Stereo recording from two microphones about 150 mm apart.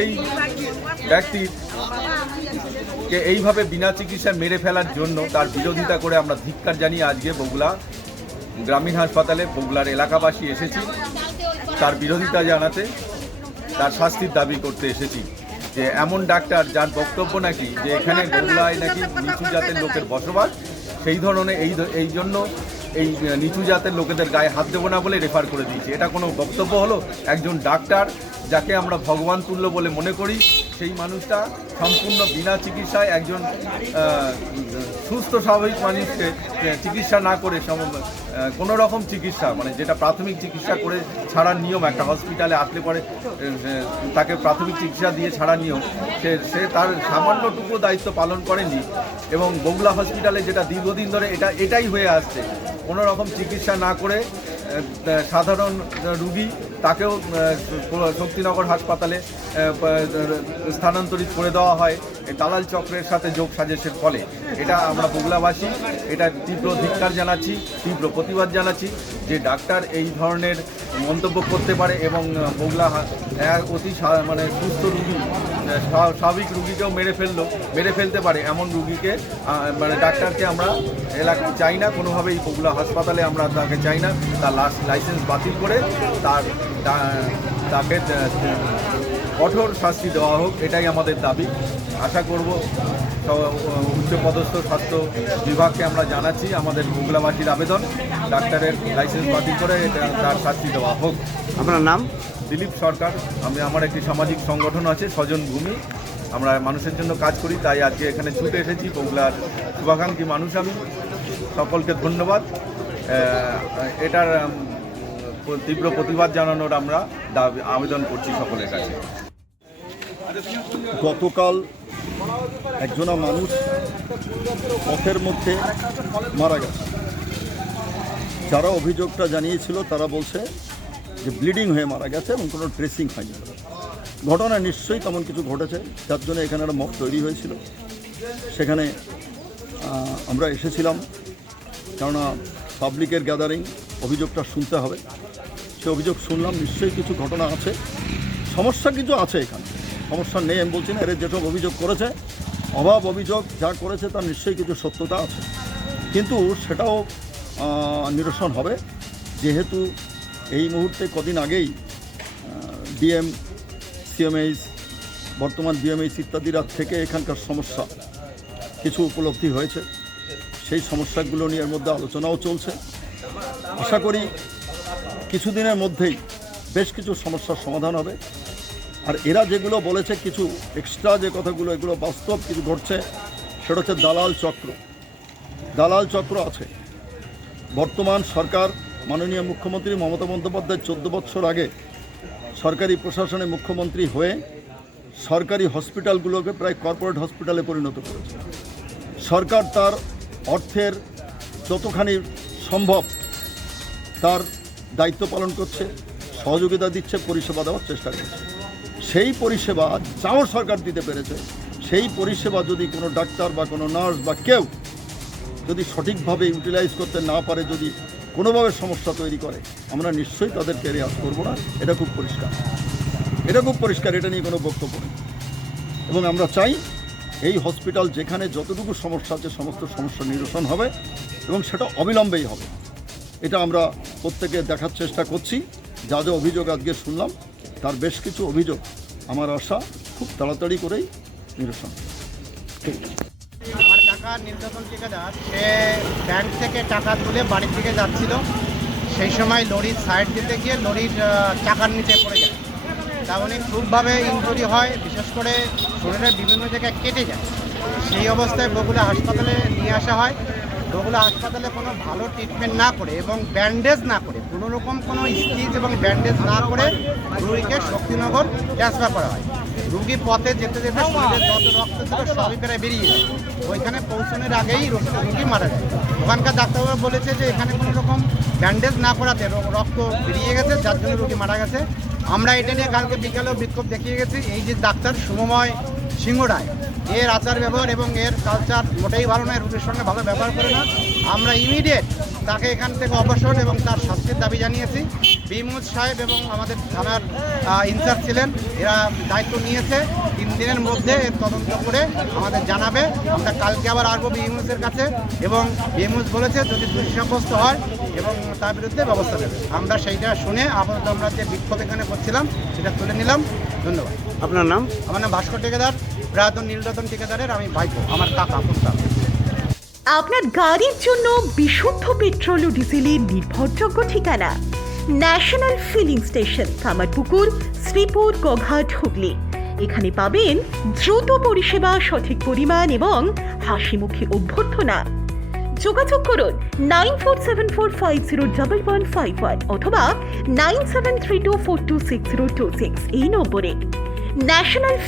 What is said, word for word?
এই ব্যক্তিকে এইভাবে বিনা চিকিৎসায় মেরে ফেলার জন্য তার বিরোধিতা করে আমরা ধিক্কার জানিয়ে আজকে বগুলা গ্রামীণ হাসপাতালে বগুলার এলাকাবাসী এসেছি তার বিরোধিতা জানাতে, তার শাস্তির দাবি করতে এসেছি। যে এমন ডাক্তার যার বক্তব্য নাকি যে এখানে বগুলায় নাকি নিচু জাতের লোকের বসবাস, সেই ধরনের এই এই জন্য এই নিচু জাতের লোকেদের গায়ে হাত দেবো না বলে রেফার করে দিয়েছে। এটা কোনো বক্তব্য হলো? একজন ডাক্তার যাকে আমরা ভগবান তুল্য বলে মনে করি, সেই মানুষটা সম্পূর্ণ বিনা চিকিৎসায় একজন সুস্থ স্বাভাবিক মানুষকে চিকিৎসা না করে কোনো রকম চিকিৎসা মানে যেটা প্রাথমিক চিকিৎসা করে ছাড়ার নিয়ম, একটা হসপিটালে আসলে পরে তাকে প্রাথমিক চিকিৎসা দিয়ে ছাড়ার নিয়ম, সে সে তার সামান্যটুকু দায়িত্ব পালন করেনি। এবং বগুলা হসপিটালে যেটা দীর্ঘদিন ধরে এটা এটাই হয়ে আসছে, কোনো রকম চিকিৎসা না করে সাধারণ রুগী তাকেও শক্তিনগর হাসপাতালে স্থানান্তরিত করে দেওয়া হয় দালাল চক্রের সাথে যোগ সাজেশের ফলে। এটা আমরা বগুলাবাসী এটা তীব্র ধিক্কার জানাচ্ছি, তীব্র প্রতিবাদ জানাচ্ছি যে ডাক্তার এই ধরনের মন্তব্য করতে পারে এবং বগুলা অতি মানে সুস্থ রুগী স্বাভাবিক রুগীকেও মেরে ফেললো মেরে ফেলতে পারে এমন রুগীকে মানে ডাক্তারকে আমরা এলাকায় চাই না, কোনোভাবেই বগুলা হাসপাতালে আমরা তাকে চাই না। তার লাইসেন্স বাতিল করে তার তাকে কঠোর শাস্তি দেওয়া হোক, এটাই আমাদের দাবি। আশা করব উচ্চপদস্থ স্বাস্থ্য বিভাগকে আমরা জানাচ্ছি আমাদের বগুলাবাসীর আবেদন, ডাক্তারের লাইসেন্স বাতিল করে তার শাস্তি দেওয়া হোক। আপনার নাম? দিলীপ সরকার। আমি আমার একটি সামাজিক সংগঠন আছে স্বজন ভূমি, আমরা মানুষের জন্য কাজ করি, তাই আজকে এখানে ছুটে এসেছি। বগুলার শুভাকাঙ্ক্ষী মানুষ আমি, সকলকে ধন্যবাদ। এটার তীব্র প্রতিবাদ জানানোর আমরা দাবি আবেদন করছি সকলের কাছে। গতকাল একজনা মানুষ পথের মধ্যে মারা গেছে। যারা অভিযোগটা জানিয়েছিল তারা বলছে যে ব্লিডিং হয়ে মারা গেছে এবং কোনো ড্রেসিং হয়নি। ঘটনা নিশ্চয়ই তেমন কিছু ঘটেছে, যার জন্য এখানে একটা মব তৈরি হয়েছিল। সেখানে আমরা এসেছিলাম, কেননা পাবলিকের গ্যাদারিং, অভিযোগটা শুনতে হবে। সে অভিযোগ শুনলাম, নিশ্চয়ই কিছু ঘটনা আছে, সমস্যা কিছু আছে এখানে, সমস্যা নেই আমি বলছি না। এর যেসব অভিযোগ করেছে, অভাব অভিযোগ যা করেছে তার নিশ্চয়ই কিছু সত্যতা আছে, কিন্তু সেটাও নিরসন হবে। যেহেতু এই মুহূর্তে কদিন আগেই ডিএম, সিএমএইচ, বর্তমান ডিএমএইচ ইত্যাদিরা থেকে এখানকার সমস্যা কিছু উপলব্ধি হয়েছে, সেই সমস্যাগুলো নিয়ে এর মধ্যে আলোচনাও চলছে। আশা করি কিছুদিনের মধ্যেই বেশ কিছু সমস্যার সমাধান হবে। আর এরা যেগুলো বলেছে কিছু এক্সট্রা যে কথাগুলো, এগুলো বাস্তব কিছু ঘটছে, সেটা হচ্ছে দালাল চক্র। দালাল চক্র আছে। বর্তমান সরকার মাননীয় মুখ্যমন্ত্রী মমতা বন্দ্যোপাধ্যায় চোদ্দ বছর আগে সরকারি প্রশাসনে মুখ্যমন্ত্রী হয়ে সরকারি হসপিটালগুলোকে প্রায় কর্পোরেট হসপিটালে পরিণত করেছে। সরকার তার অর্থের যতখানি সম্ভব তার দায়িত্ব পালন করছে, সহযোগিতা দিচ্ছে, পরিষেবা দেওয়ার চেষ্টা করছে। সেই পরিষেবা যাও সরকার দিতে পেরেছে, সেই পরিষেবা যদি কোনো ডাক্তার বা কোনো নার্স বা কেউ যদি সঠিকভাবে ইউটিলাইজ করতে না পারে, যদি কোনোভাবে সমস্যা তৈরি করে, আমরা নিশ্চয়ই তাদেরকে রেয়াজ করবো না। এটা খুব পরিষ্কার, এটা খুব পরিষ্কার, এটা নিয়ে কোনো বক্তব্য নেই। এবং আমরা চাই এই হসপিটাল যেখানে যতটুকু সমস্যা আছে সমস্ত সমস্যা নিরসন হবে এবং সেটা অবিলম্বেই হবে। এটা আমরা প্রত্যেকে দেখার চেষ্টা করছি। যা যা অভিযোগ আজকে শুনলাম তার বেশ কিছু অভিযোগ আমার আশা খুব তাড়াতাড়ি করেই নিরসন। ঠিক আছে। আমার কাকা নির্যাতন ঠিকাদার, সে ব্যাংক থেকে টাকা তুলে বাড়ি থেকে যাচ্ছিল, সেই সময় লরির সাইড দিতে গিয়ে লরির চাকার নিচে পড়ে যায়। তা উনি খুবভাবে ইনজুরি হয়, বিশেষ করে শরীরের বিভিন্ন জায়গায় কেটে যায়। সেই অবস্থায় বগুড়া হাসপাতালে নিয়ে আসা হয়। বগুড়া হাসপাতালে কোনো ভালো ট্রিটমেন্ট না করে এবং ব্যান্ডেজ না করে, কোনো রকম কোনো স্টিচ এবং ব্যান্ডেজ না করে রুগীকে শক্তিনগর ট্রান্সফার করা হয়। রুগী পথে যেতে যেতে শরীরে যত রক্ত ছিল সবই প্রায় বেরিয়ে যায়। ওইখানে পৌঁছানোর আগেই রুগী মারা যায়। ওখানকার ডাক্তারবাবু বলেছে যে এখানে কোনো রকম ব্যান্ডেজ না করাতে রক্ত বেরিয়ে গেছে, যার জন্য রুগী মারা গেছে। আমরা এটা নিয়ে কালকে বিকেলেও বিক্ষোভ দেখিয়ে গেছি। এই যে ডাক্তার শুভময় সিংহ রায়, এর আচার ব্যবহার এবং এর কালচার মোটেই ভালো নয়, রুগীর সঙ্গে ভালো ব্যবহার করে না। আমরা ইমিডিয়েট তাকে এখান থেকে অবসর এবং তার শাস্তির দাবি জানিয়েছি। বিমুদ সাহেব এবং আমাদের থানার ইনচার্জ ছিলেন, এরা দায়িত্ব নিয়েছে। তিন দিনের মধ্যে এর তদন্ত করে আমাদের জানাবে। আমরা কালকে আবার আসবো বিমুজের কাছে এবং বিমুজ বলেছে যদি দোষী সাব্যস্ত হয় এবং তার বিরুদ্ধে ব্যবস্থা নেবে। আমরা সেইটা শুনে আপাতত আমরা যে বিক্ষোভ এখানে করছিলাম সেটা তুলে নিলাম। ধন্যবাদ। আপনার নাম? আমার নাম ভাস্কর ঠিকাদার, প্রায়তন নীলরতন ঠিকাদারের আমি ভাইপো, আমার কাকা পুস্তাব। আপনার গাড়ির জন্য বিশুদ্ধ পেট্রোল ও ডিজেলের নির্ভরযোগ্য ঠিকানা national filling station, Kamarpukur, Sreepur, Goghat, Hooghly. এখানে পাবেন দ্রুত পরিষেবা, সঠিক পরিমাণ এবং হাসিমুখী অভ্যর্থনা। যোগাযোগ করুন nine four seven four five zero double one five one অথবা nine seven three two four two six zero two six এই নম্বরে। ন্যাশনাল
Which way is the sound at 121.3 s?
10° left (ahead or behind).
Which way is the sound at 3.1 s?
15° right (ahead or behind).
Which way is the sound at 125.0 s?
15° left (ahead or behind).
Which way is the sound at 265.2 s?
5° right (ahead or behind).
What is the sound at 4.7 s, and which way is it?
Speech, 15° left (ahead or behind).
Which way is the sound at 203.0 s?
Centre (ahead or behind).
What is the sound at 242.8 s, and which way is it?
Speech, 65° right (ahead or behind).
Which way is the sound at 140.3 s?
10° left (ahead or behind).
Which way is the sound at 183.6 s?
10° left (ahead or behind).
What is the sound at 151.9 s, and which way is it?
Speech, 15° left (ahead or behind).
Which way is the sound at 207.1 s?
Centre (ahead or behind).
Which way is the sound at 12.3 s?
15° right (ahead or behind).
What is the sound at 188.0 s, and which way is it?
Speech, 5° left (ahead or behind).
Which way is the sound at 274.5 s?
5° right (ahead or behind).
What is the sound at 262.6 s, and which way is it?
Speech, 5° right (ahead or behind).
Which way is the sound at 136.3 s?
Centre (ahead or behind).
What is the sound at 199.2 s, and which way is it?
Speech, 5° left (ahead or behind).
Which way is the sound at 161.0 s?
Centre (ahead or behind).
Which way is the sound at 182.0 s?
Centre (ahead or behind).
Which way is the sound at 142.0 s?
Centre (ahead or behind).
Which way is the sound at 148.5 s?
10° left (ahead or behind).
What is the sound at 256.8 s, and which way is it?
Speech, 5° right (ahead or behind).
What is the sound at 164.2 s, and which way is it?
Speech, 5° left (ahead or behind).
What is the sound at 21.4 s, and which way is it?
Speech, 20° right (ahead or behind).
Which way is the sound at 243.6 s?
5° right (ahead or behind).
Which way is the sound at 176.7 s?
10° left (ahead or behind).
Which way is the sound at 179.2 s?
10° left (ahead or behind).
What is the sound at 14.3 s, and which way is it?
Speech, 20° right (ahead or behind).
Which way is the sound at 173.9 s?
5° left (ahead or behind).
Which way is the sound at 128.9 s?
10° left (ahead or behind).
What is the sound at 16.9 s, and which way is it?
Speech, 20° left (ahead or behind).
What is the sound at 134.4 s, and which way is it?
A man's voice, 20° left (ahead or behind).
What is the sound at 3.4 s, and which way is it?
Speech, centre (ahead or behind).